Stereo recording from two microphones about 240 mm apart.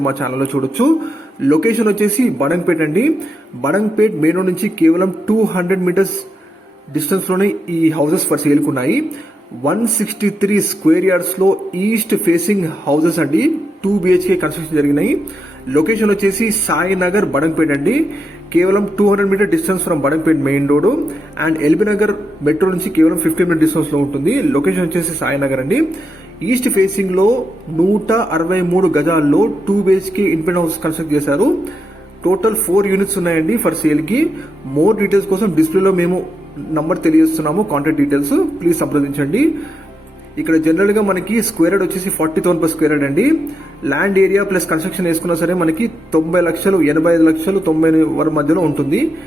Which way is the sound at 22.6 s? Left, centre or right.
Centre.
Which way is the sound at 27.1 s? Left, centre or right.
Centre.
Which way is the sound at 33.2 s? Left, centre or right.
Centre.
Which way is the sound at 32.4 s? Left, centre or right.
Centre.